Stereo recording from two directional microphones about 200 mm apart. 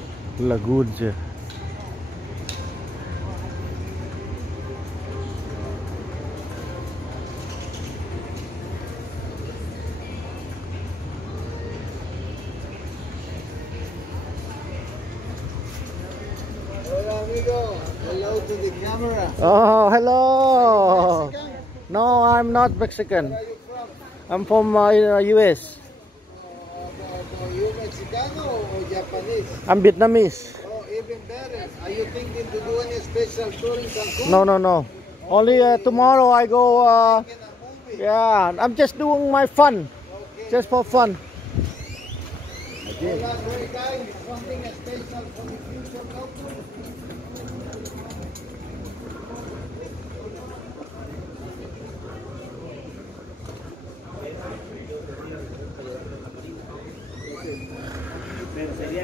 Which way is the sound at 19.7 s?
10° right (ahead or behind).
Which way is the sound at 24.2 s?
5° left (ahead or behind).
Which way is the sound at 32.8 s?
Centre (ahead or behind).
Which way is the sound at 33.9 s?
15° left (ahead or behind).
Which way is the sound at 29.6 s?
10° right (ahead or behind).